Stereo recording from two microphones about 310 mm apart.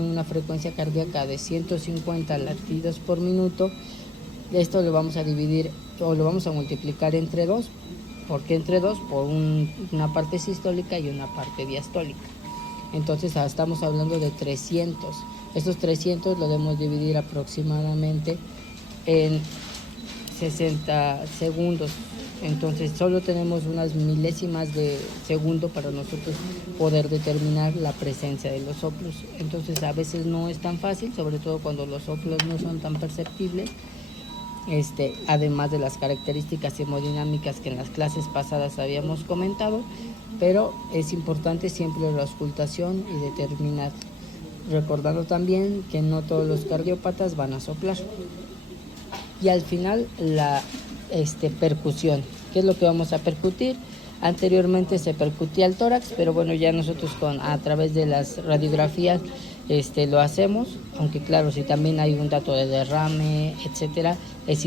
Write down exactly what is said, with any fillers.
Una frecuencia cardíaca de ciento cincuenta latidos por minuto. Esto lo vamos a dividir o lo vamos a multiplicar entre dos. ¿Por qué entre dos? Por un, una parte sistólica y una parte diastólica. Entonces estamos hablando de trescientos. Estos trescientos lo debemos dividir aproximadamente en sesenta segundos. Entonces solo tenemos unas milésimas de segundo para nosotros poder determinar la presencia de los soplos. Entonces a veces no es tan fácil, sobre todo cuando los soplos no son tan perceptibles. Este, además de las características hemodinámicas que en las clases pasadas habíamos comentado, pero es importante siempre la auscultación y determinar, recordando también que no todos los cardiópatas van a soplar. Y al final la este, percusión, ¿qué es lo que vamos a percutir? Anteriormente se percutía el tórax, pero bueno, ya nosotros con a través de las radiografías este, lo hacemos, aunque claro, si también hay un dato de derrame, etcétera, es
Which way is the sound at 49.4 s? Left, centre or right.
Centre.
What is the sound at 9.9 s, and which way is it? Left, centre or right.
Speech, left.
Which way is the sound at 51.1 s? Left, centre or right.
Centre.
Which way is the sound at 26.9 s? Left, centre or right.
Centre.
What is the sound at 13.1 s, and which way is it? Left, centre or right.
Speech, centre.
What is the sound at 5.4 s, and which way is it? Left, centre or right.
Speech, centre.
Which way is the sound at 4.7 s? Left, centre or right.
Centre.